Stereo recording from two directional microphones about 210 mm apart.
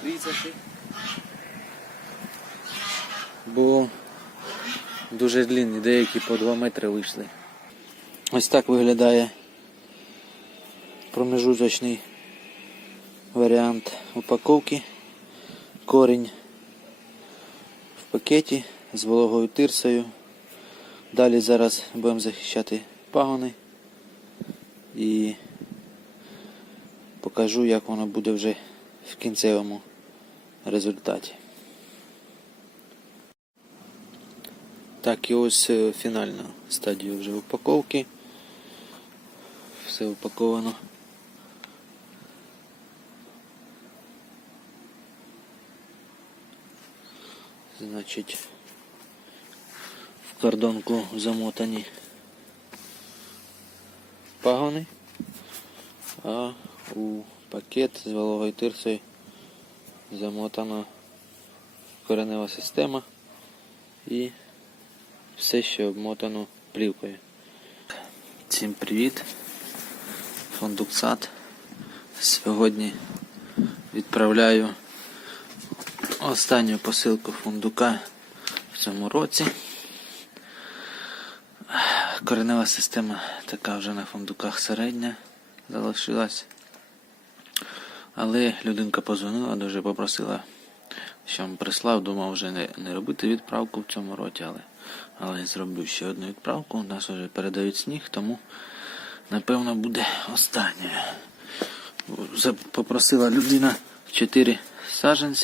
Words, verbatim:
Дивіться ще. Бо дуже длинні, деякі по два метри вийшли. Ось так виглядає промежуточний варіант упаковки. Корінь в пакеті з вологою тирсою. Далі зараз будемо захищати пагони і покажу, як воно буде вже в кінцевому результаті. Так, і ось фінальна стадія вже упаковки. Все упаковано. Значить, в кордонку замотані пагони, а у пакет з вологою тирсою замотана коренева система і все ще обмотано плівкою. Всім привіт! Фундуксат. Сьогодні відправляю останню посилку фундука в цьому році. Коренева система така вже на фундуках середня залишилась. Але людинка подзвонила, дуже попросила, що прислав, думав вже не, не робити відправку в цьому році, але, але зроблю ще одну відправку. У нас вже передають сніг, тому напевно буде останньою. Попросила людина чотири саджанці.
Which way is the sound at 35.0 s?
Centre (ahead or behind).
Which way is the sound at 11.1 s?
Centre (ahead or behind).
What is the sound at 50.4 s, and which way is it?
Speech, 5° right (ahead or behind).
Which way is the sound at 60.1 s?
Centre (ahead or behind).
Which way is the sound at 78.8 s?
5° right (ahead or behind).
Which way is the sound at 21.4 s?
5° right (ahead or behind).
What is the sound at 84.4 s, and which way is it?
Speech, 5° right (ahead or behind).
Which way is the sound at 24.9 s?
Centre (ahead or behind).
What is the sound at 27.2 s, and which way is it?
Speech, 5° right (ahead or behind).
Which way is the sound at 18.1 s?
Centre (ahead or behind).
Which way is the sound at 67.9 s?
Centre (ahead or behind).